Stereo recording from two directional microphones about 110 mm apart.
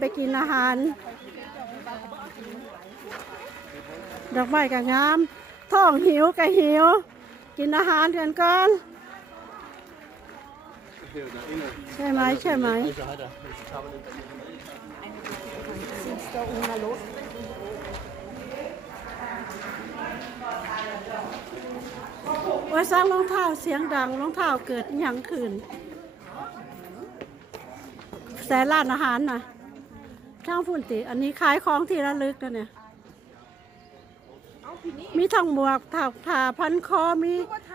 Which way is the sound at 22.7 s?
10° right (ahead or behind).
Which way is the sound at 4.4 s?
20° right (ahead or behind).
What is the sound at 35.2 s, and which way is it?
Speech, 5° left (ahead or behind).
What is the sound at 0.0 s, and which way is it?
A woman's voice, 25° right (ahead or behind).